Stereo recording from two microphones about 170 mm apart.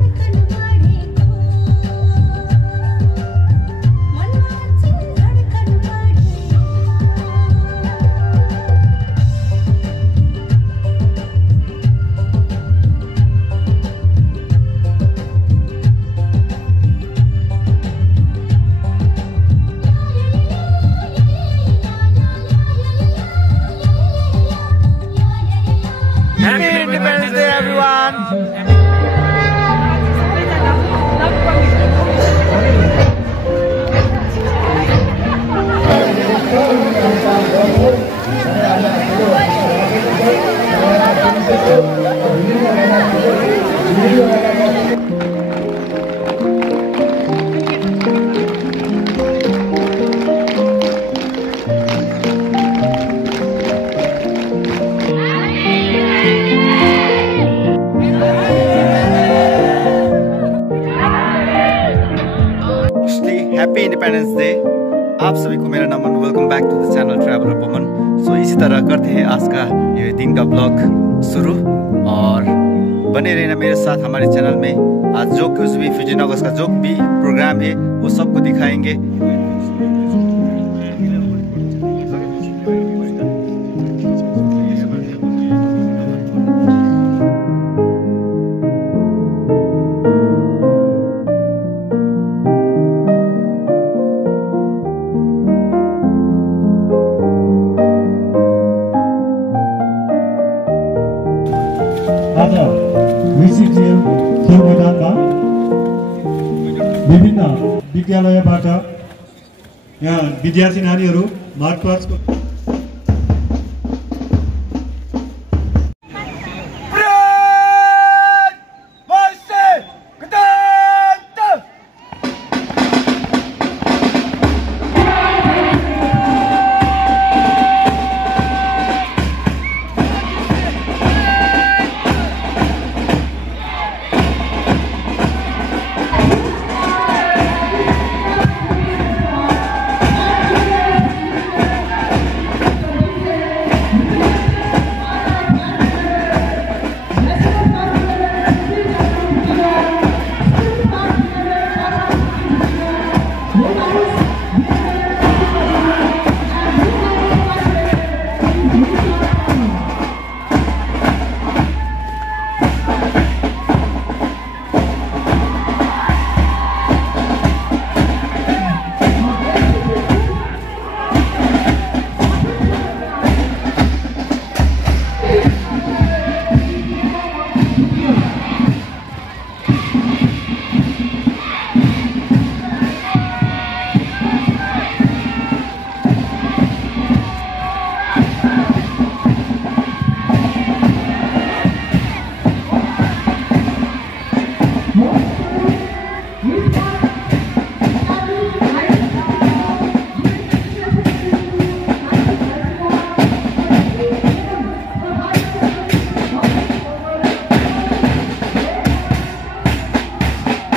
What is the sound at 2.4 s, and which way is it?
Music, 30° left (ahead or behind).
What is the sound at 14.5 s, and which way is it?
Music, 30° left (ahead or behind).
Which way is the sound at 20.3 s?
25° left (ahead or behind).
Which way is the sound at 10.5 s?
30° left (ahead or behind).